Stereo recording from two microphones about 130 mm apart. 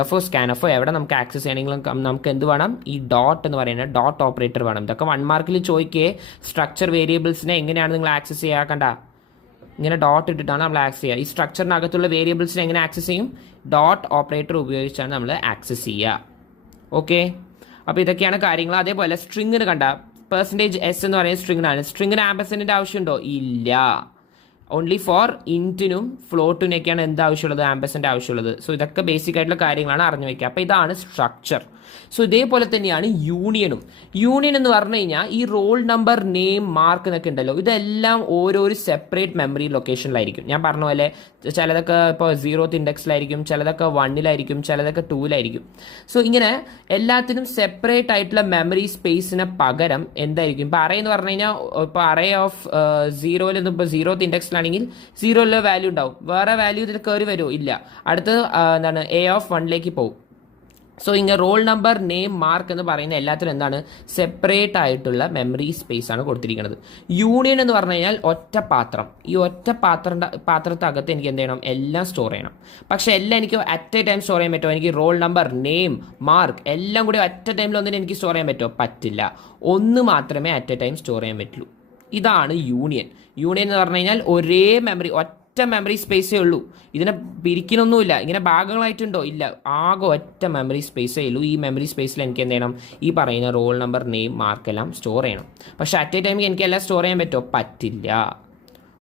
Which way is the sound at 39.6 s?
40° left (ahead or behind).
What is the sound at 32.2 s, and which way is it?
Speech, 40° left (ahead or behind).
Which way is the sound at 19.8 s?
50° left (ahead or behind).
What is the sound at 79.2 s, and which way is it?
Speech, 40° left (ahead or behind).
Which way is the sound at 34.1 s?
30° left (ahead or behind).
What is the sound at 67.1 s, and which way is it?
Speech, 30° left (ahead or behind).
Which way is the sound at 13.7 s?
45° left (ahead or behind).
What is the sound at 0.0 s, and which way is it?
Speech, 40° left (ahead or behind).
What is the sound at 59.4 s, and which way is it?
Speech, 30° left (ahead or behind).